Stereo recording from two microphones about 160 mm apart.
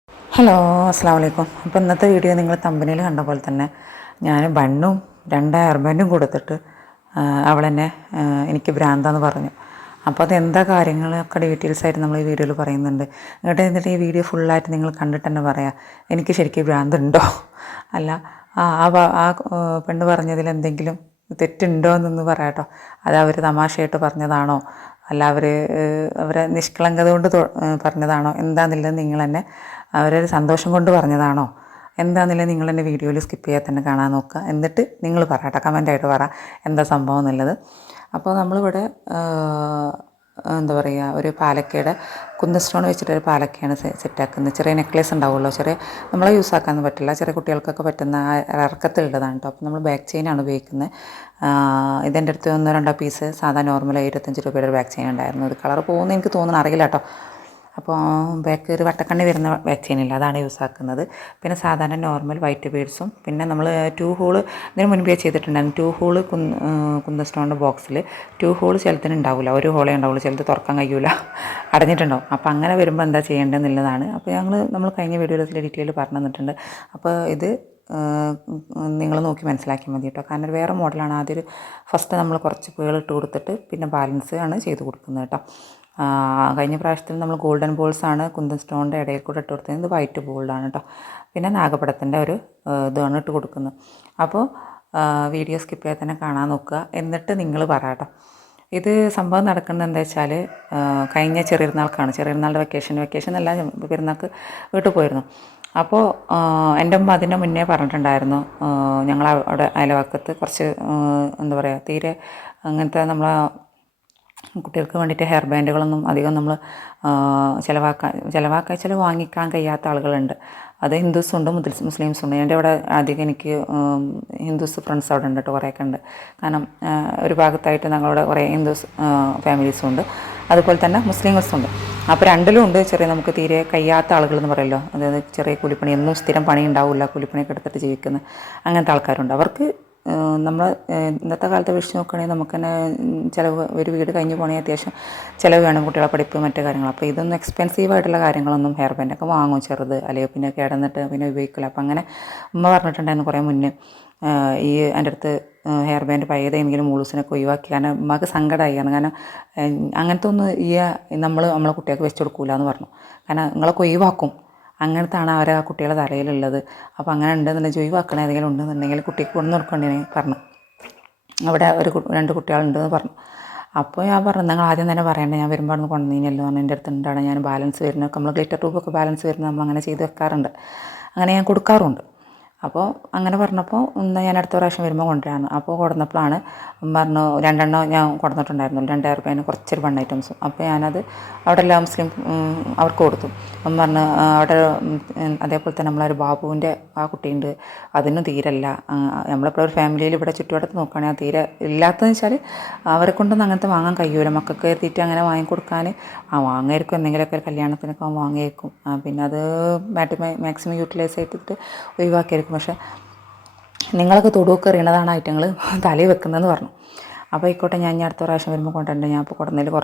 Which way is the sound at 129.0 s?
25° right (ahead or behind).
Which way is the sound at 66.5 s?
5° right (ahead or behind).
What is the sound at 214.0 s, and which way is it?
A woman's voice, 20° right (ahead or behind).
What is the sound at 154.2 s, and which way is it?
A woman's voice, 15° right (ahead or behind).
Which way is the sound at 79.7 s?
10° right (ahead or behind).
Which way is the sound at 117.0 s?
15° right (ahead or behind).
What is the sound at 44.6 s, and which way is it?
Speech, 5° left (ahead or behind).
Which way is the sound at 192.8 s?
20° right (ahead or behind).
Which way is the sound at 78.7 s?
25° right (ahead or behind).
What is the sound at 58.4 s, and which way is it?
A woman's voice, 5° left (ahead or behind).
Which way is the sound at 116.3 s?
25° right (ahead or behind).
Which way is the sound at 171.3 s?
25° right (ahead or behind).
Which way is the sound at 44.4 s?
20° right (ahead or behind).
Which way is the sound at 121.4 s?
25° right (ahead or behind).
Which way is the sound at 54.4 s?
Centre (ahead or behind).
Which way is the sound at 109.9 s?
15° right (ahead or behind).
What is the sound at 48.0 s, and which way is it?
A woman's voice, 15° right (ahead or behind).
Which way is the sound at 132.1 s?
15° right (ahead or behind).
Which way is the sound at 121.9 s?
10° right (ahead or behind).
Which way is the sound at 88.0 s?
15° right (ahead or behind).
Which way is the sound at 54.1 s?
20° right (ahead or behind).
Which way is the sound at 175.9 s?
20° right (ahead or behind).